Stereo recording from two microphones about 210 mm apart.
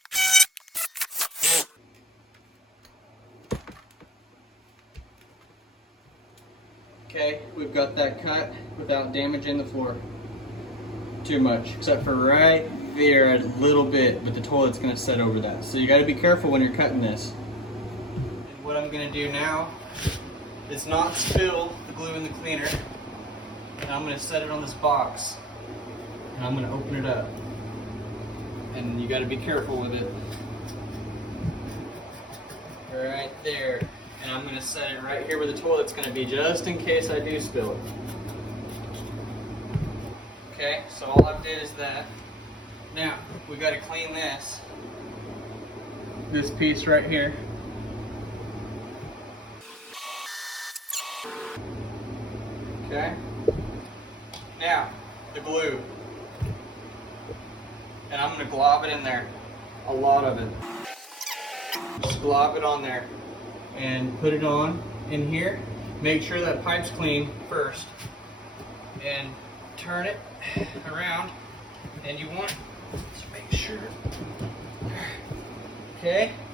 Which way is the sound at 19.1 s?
5° right (ahead or behind).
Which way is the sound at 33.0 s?
5° right (ahead or behind).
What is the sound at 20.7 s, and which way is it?
Speech, 5° right (ahead or behind).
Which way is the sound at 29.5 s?
35° right (ahead or behind).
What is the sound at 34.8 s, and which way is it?
Speech, 5° right (ahead or behind).